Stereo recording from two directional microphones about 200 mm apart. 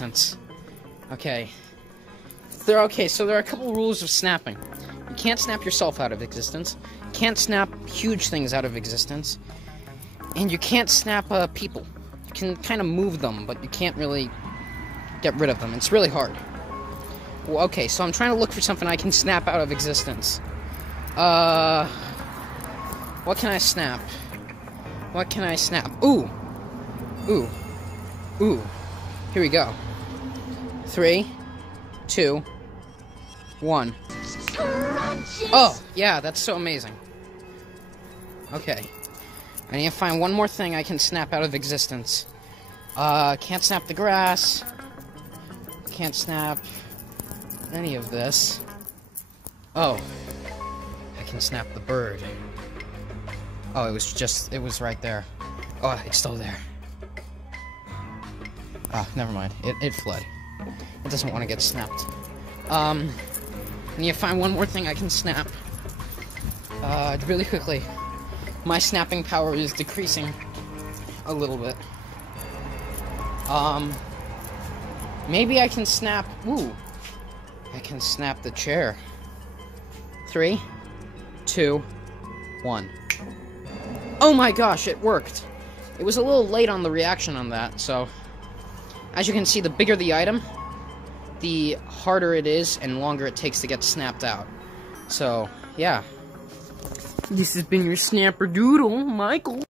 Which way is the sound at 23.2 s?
Centre (ahead or behind).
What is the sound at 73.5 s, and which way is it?
Speech, 5° right (ahead or behind).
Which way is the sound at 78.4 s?
Centre (ahead or behind).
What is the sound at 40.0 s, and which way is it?
Speech, 5° right (ahead or behind).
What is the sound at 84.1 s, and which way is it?
Speech, 10° left (ahead or behind).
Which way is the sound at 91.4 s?
5° left (ahead or behind).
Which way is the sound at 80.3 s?
10° left (ahead or behind).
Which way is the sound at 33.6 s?
Centre (ahead or behind).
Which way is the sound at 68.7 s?
5° right (ahead or behind).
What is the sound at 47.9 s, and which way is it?
Speech, 10° right (ahead or behind).